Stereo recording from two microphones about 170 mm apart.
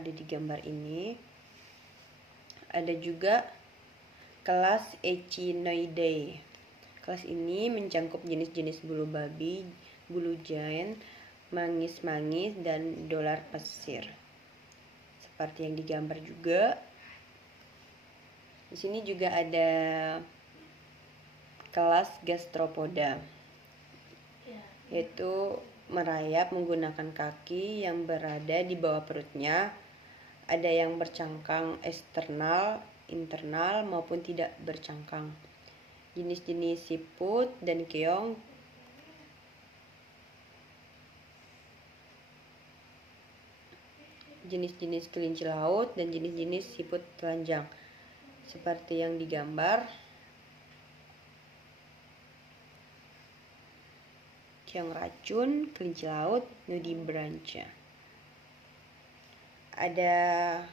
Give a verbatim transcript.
ada di gambar ini. Ada juga kelas Echinoidae. Kelas ini mencangkup jenis-jenis bulu babi, bulu giant, mangis-mangis, dan dolar pasir. Seperti yang digambar juga. Di sini juga ada kelas Gastropoda, yaitu merayap menggunakan kaki yang berada di bawah perutnya. Ada yang bercangkang eksternal, internal, maupun tidak bercangkang. Jenis-jenis siput dan keong jenis-jenis kelinci laut dan jenis-jenis siput telanjang seperti yang digambar. Keong racun, kelinci laut, nudibrancha. Ada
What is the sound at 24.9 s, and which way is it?
Speech, 35° right (ahead or behind).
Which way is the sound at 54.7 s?
35° right (ahead or behind).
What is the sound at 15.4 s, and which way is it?
A woman's voice, 35° right (ahead or behind).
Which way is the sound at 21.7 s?
35° right (ahead or behind).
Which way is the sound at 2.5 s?
35° right (ahead or behind).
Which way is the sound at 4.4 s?
35° right (ahead or behind).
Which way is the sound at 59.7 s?
30° right (ahead or behind).